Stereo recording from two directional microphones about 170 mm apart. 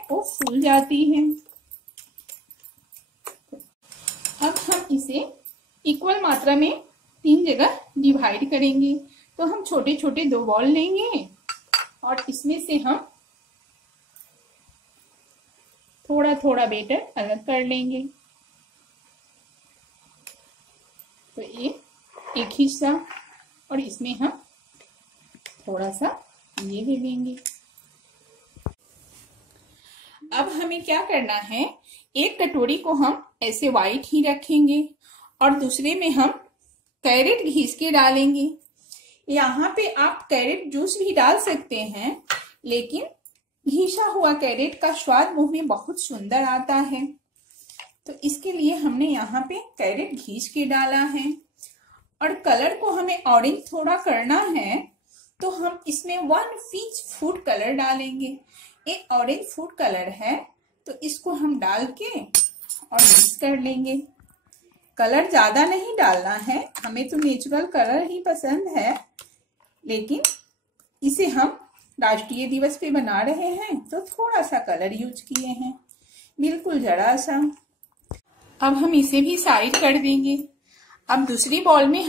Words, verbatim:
वो फूल जाती है। अब हम इसे इक्वल मात्रा में तीन जगह डिवाइड करेंगे। तो हम छोटे छोटे दो बॉल लेंगे और इसमें से हम थोड़ा थोड़ा बेटर अलग कर लेंगे। तो ये एक हिस्सा और इसमें हम थोड़ा सा ये ले लेंगे। अब हमें क्या करना है, एक कटोरी को हम ऐसे वाइट ही रखेंगे और दूसरे में हम कैरेट घिस के डालेंगे। यहाँ पे आप कैरेट जूस भी डाल सकते हैं, लेकिन घिसा हुआ कैरेट का स्वाद मुंह में बहुत सुंदर आता है। तो इसके लिए हमने यहाँ पे कैरेट घिस के डाला है और कलर को हमें ऑरेंज थोड़ा करना है, तो हम इसमें वन पिंच फूड कलर डालेंगे। ये ऑरेंज फूड कलर है, तो इसको हम डाल के और मिक्स कर लेंगे। कलर ज्यादा नहीं डालना है, हमें तो नेचुरल कलर ही पसंद है, लेकिन इसे हम राष्ट्रीय दिवस पे बना रहे हैं तो थोड़ा सा कलर यूज किए हैं, बिल्कुल जरा सा। अब हम इसे भी साइड कर देंगे। अब दूसरी बॉल में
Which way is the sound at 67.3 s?
65° right (ahead or behind).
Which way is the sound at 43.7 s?
50° right (ahead or behind).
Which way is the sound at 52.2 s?
55° right (ahead or behind).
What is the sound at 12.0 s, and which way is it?
A woman's voice, 90° right.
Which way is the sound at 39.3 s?
65° right (ahead or behind).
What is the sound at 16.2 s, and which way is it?
A woman's voice, 45° right (ahead or behind).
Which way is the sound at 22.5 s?
45° right (ahead or behind).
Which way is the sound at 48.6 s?
50° right (ahead or behind).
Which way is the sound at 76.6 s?
55° right (ahead or behind).